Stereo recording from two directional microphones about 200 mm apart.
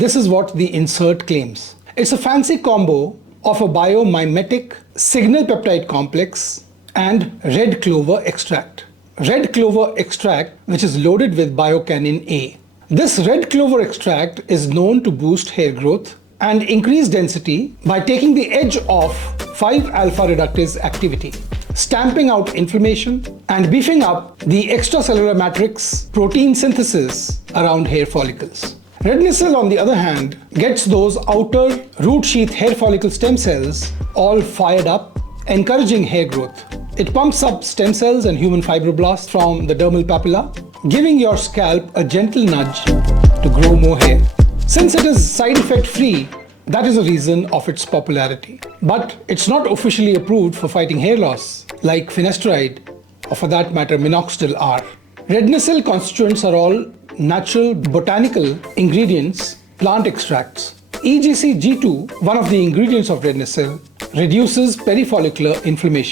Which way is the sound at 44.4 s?
Centre (ahead or behind).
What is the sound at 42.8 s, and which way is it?
Music, centre (ahead or behind).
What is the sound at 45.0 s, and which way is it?
Speech, 35° right (ahead or behind).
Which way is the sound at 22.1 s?
35° right (ahead or behind).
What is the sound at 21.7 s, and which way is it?
Speech, 35° right (ahead or behind).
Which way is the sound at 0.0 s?
35° right (ahead or behind).